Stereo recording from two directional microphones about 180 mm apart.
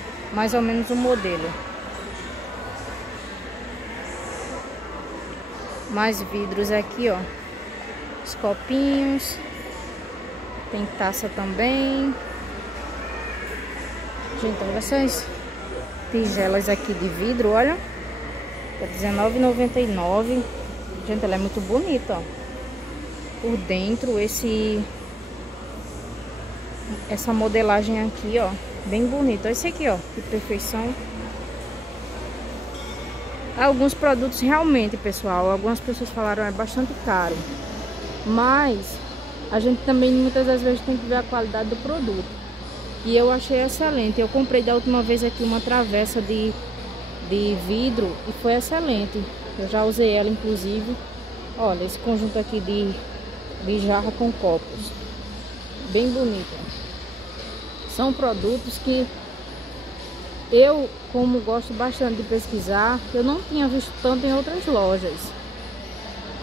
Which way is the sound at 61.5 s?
20° right (ahead or behind).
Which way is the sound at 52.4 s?
30° right (ahead or behind).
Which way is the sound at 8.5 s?
5° right (ahead or behind).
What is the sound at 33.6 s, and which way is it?
Speech, centre (ahead or behind).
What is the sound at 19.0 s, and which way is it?
Speech, 10° right (ahead or behind).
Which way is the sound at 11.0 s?
25° right (ahead or behind).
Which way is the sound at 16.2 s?
15° right (ahead or behind).